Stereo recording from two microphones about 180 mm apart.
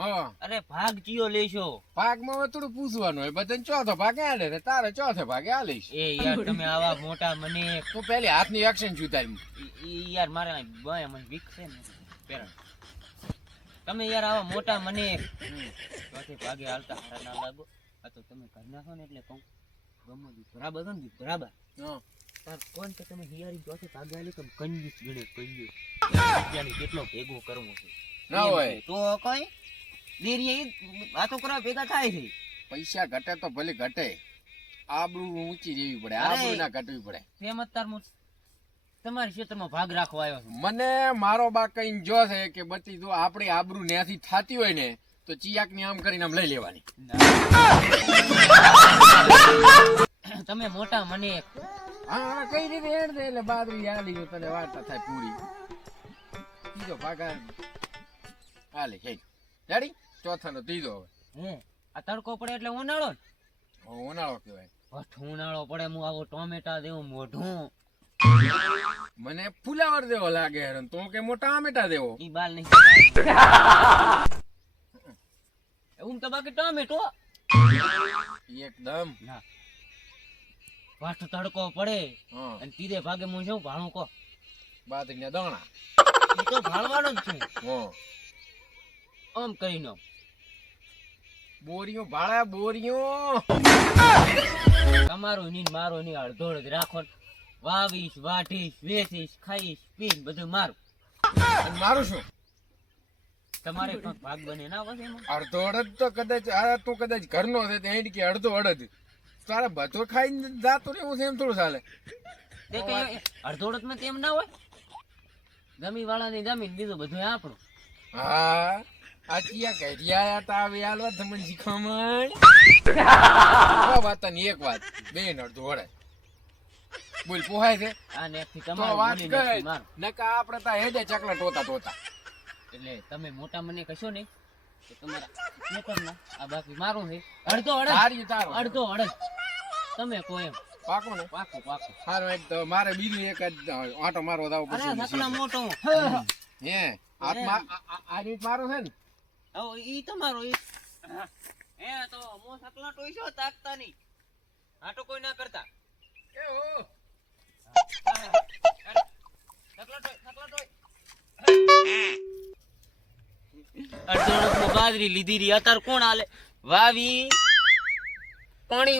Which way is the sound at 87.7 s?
10° right (ahead or behind).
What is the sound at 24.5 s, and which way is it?
Speech, 10° right (ahead or behind).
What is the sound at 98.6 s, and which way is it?
Speech, 15° left (ahead or behind).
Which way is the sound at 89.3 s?
Centre (ahead or behind).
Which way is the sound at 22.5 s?
Centre (ahead or behind).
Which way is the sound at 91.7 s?
5° right (ahead or behind).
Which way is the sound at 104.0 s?
Centre (ahead or behind).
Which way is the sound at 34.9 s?
5° right (ahead or behind).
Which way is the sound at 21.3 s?
10° right (ahead or behind).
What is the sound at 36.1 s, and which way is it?
Speech, 10° left (ahead or behind).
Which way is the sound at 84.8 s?
10° right (ahead or behind).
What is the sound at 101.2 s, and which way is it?
Speech, centre (ahead or behind).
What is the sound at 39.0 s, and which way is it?
Speech, 5° left (ahead or behind).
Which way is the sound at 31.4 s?
10° left (ahead or behind).